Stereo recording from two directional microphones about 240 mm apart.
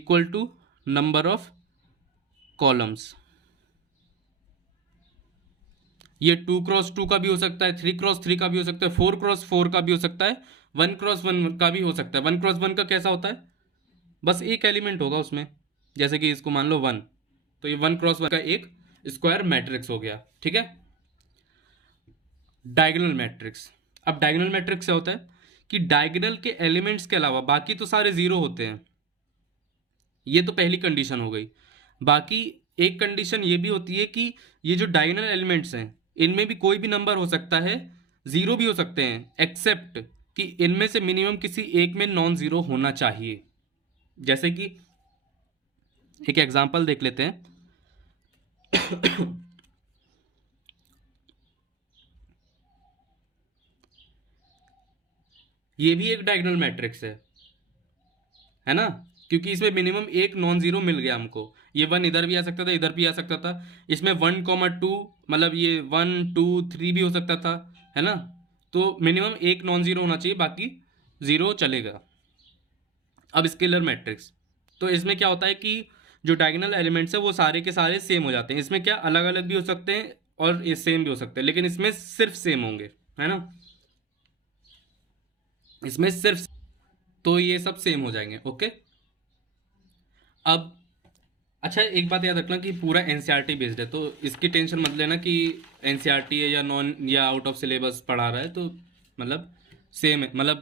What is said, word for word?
equal to number of columns. ये to cross two का भी हो सकता है, थ्री क्रॉस थ्री का भी हो सकता है, फोर क्रॉस फोर का भी हो सकता है, वन क्रॉस वन का भी हो सकता है. वन क्रॉस वन का कैसा होता है, बस एक एलिमेंट होगा उसमें, जैसे कि इसको मान लो वन, तो ये वन क्रॉस वन का एक स्क्वायर मैट्रिक्स हो गया. ठीक है. Diagonal matrix. अब डायगोनल मैट्रिक्स क्या होता है कि डायगोनल के एलिमेंट्स के अलावा बाकी तो सारे जीरो होते हैं. ये तो पहली कंडीशन हो गई. बाकी एक कंडीशन ये भी होती है कि ये जो डायगोनल एलिमेंट्स हैं इनमें भी कोई भी नंबर हो सकता है, जीरो भी हो सकते हैं, एक्सेप्ट कि इनमें से मिनिमम किसी एक में नॉन जीरो होना चाहिए. जैसे कि एक एग्जांपल देख लेते हैं. ये भी एक डायगोनल मैट्रिक्स है, है ना, क्योंकि इसमें मिनिमम एक नॉन जीरो मिल गया हमको. ये वन इधर भी आ सकता था, इधर भी आ सकता था. इसमें वन कॉमा टू मतलब ये वन टू थ्री भी हो सकता था, है ना. तो मिनिमम एक नॉन जीरो होना चाहिए, बाकी जीरो चलेगा. अब स्केलर मैट्रिक्स. तो इसमें क्या होता है कि जो डायगोनल एलिमेंट्स है वो सारे के सारे सेम हो जाते हैं. इसमें क्या अलग अलग भी हो सकते हैं और ये सेम भी हो सकते हैं, लेकिन इसमें सिर्फ सेम होंगे, है ना. इसमें सिर्फ तो ये सब सेम हो जाएंगे. ओके. अब अच्छा एक बात याद रखना कि पूरा एनसीईआरटी बेस्ड है, तो इसकी टेंशन मत लेना कि एनसीईआरटी है या नॉन या आउट ऑफ सिलेबस पढ़ा रहा है, तो मतलब सेम है, मतलब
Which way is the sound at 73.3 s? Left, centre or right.
Right.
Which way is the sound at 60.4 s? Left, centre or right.
Right.